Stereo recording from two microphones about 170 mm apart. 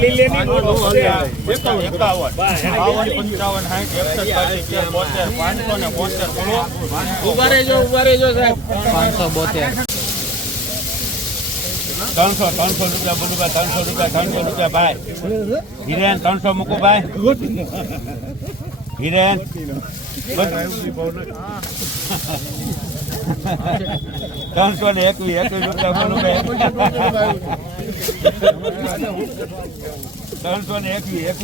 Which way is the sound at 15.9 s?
35° right (ahead or behind).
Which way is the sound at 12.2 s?
40° right (ahead or behind).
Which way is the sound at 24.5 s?
40° right (ahead or behind).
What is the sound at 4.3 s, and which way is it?
Speech, 35° right (ahead or behind).